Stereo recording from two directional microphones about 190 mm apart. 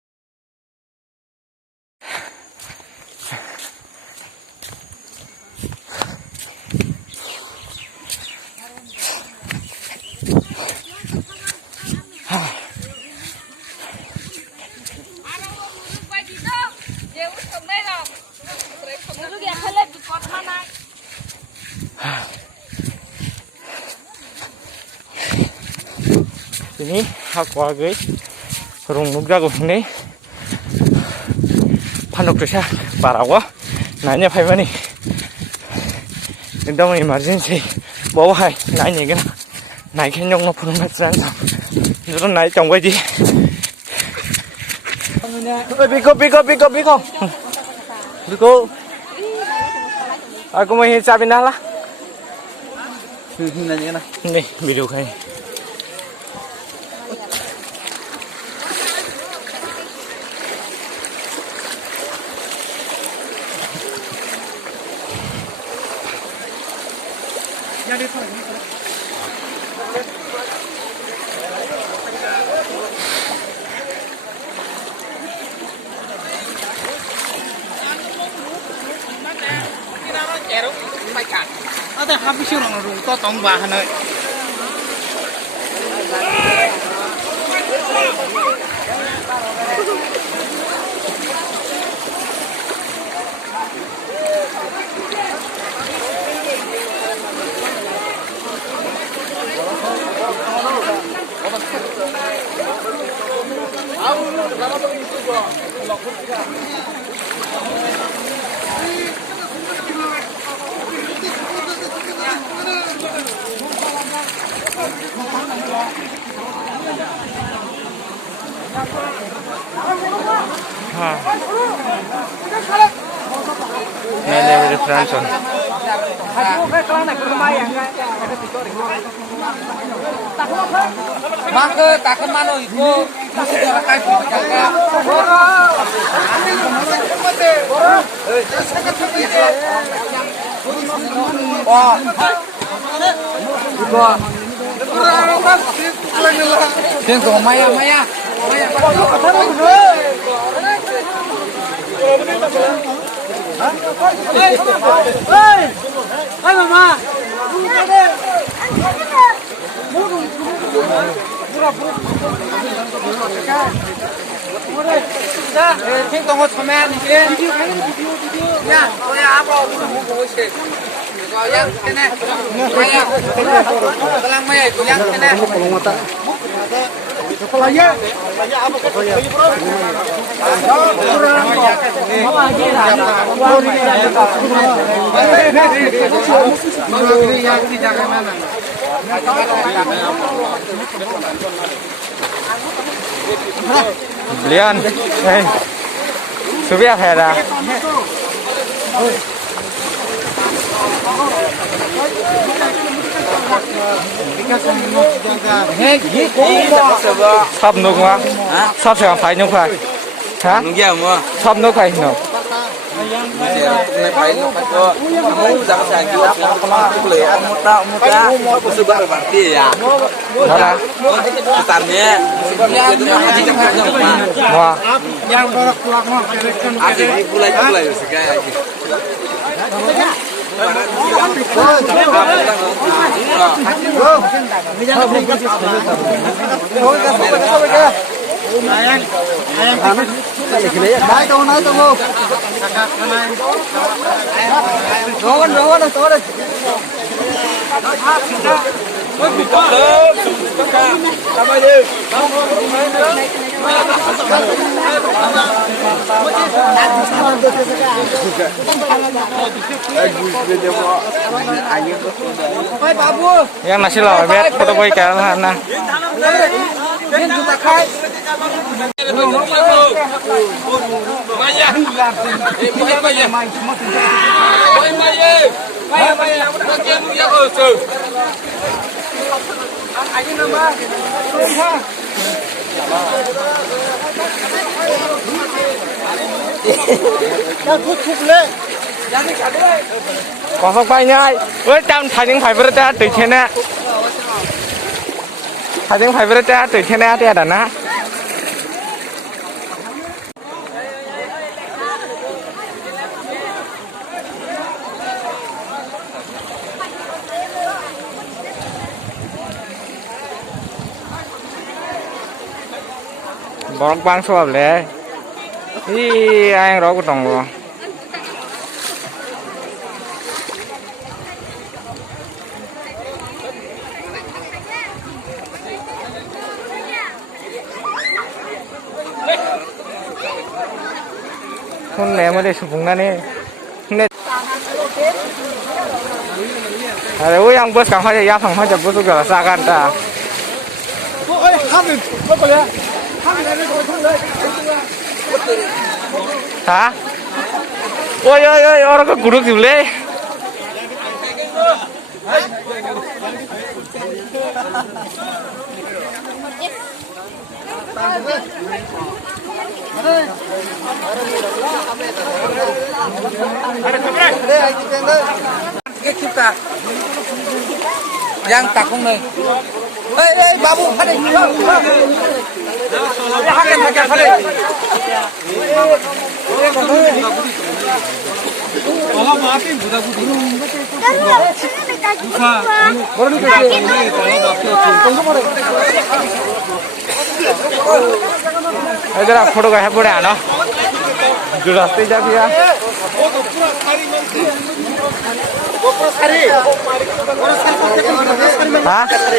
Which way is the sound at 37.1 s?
15° left (ahead or behind).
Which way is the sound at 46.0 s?
10° left (ahead or behind).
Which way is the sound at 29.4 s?
Centre (ahead or behind).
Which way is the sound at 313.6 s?
Centre (ahead or behind).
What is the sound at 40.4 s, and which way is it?
Speech, 20° left (ahead or behind).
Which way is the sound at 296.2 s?
Centre (ahead or behind).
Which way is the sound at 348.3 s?
5° right (ahead or behind).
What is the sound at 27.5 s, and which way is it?
Speech, centre (ahead or behind).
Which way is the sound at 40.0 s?
Centre (ahead or behind).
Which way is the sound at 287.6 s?
10° right (ahead or behind).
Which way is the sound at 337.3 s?
15° right (ahead or behind).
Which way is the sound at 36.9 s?
Centre (ahead or behind).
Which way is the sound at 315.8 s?
Centre (ahead or behind).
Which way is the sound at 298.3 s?
55° right (ahead or behind).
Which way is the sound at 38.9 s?
15° right (ahead or behind).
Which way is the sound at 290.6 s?
15° right (ahead or behind).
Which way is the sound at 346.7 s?
Centre (ahead or behind).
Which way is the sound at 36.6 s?
15° left (ahead or behind).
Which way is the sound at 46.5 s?
25° left (ahead or behind).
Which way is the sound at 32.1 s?
10° left (ahead or behind).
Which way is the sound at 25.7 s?
60° right (ahead or behind).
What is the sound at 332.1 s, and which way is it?
Speech, centre (ahead or behind).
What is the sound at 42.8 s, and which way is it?
Speech, centre (ahead or behind).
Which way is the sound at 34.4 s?
15° left (ahead or behind).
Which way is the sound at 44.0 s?
60° right (ahead or behind).